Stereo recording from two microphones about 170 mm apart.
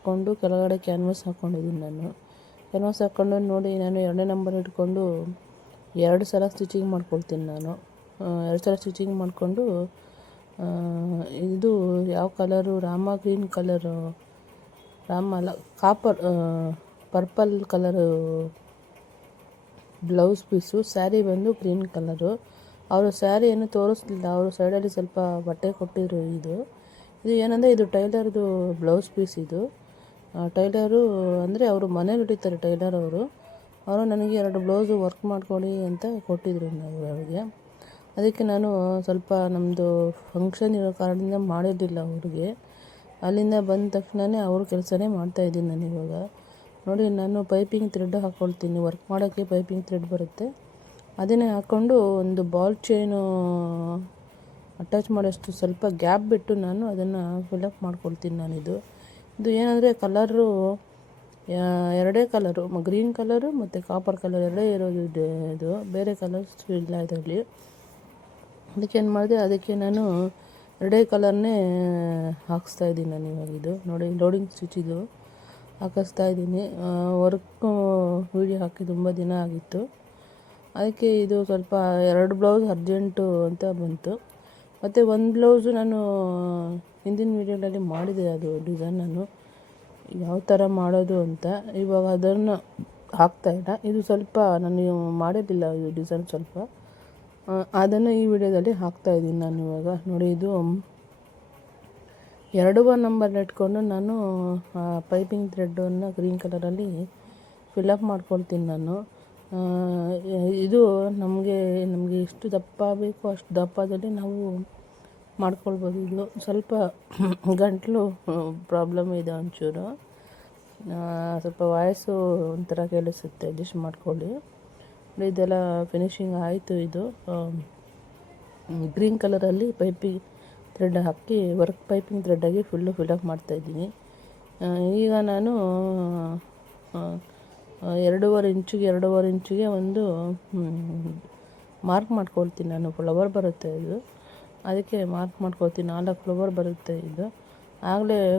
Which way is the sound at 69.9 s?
5° left (ahead or behind).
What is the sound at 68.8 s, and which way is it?
A woman's voice, 15° left (ahead or behind).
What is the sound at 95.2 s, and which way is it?
A woman's voice, 15° left (ahead or behind).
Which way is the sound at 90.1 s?
15° left (ahead or behind).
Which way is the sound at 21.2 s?
15° left (ahead or behind).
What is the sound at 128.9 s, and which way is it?
A woman's voice, 15° left (ahead or behind).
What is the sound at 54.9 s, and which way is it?
A woman's voice, 15° left (ahead or behind).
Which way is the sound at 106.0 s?
15° left (ahead or behind).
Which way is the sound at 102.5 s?
10° left (ahead or behind).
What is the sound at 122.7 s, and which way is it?
A woman's voice, 15° left (ahead or behind).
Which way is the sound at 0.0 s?
20° left (ahead or behind).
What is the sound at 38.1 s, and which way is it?
A woman's voice, 20° left (ahead or behind).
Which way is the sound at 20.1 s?
15° left (ahead or behind).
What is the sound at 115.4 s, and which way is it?
A woman's voice, 10° left (ahead or behind).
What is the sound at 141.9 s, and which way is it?
A woman's voice, 10° left (ahead or behind).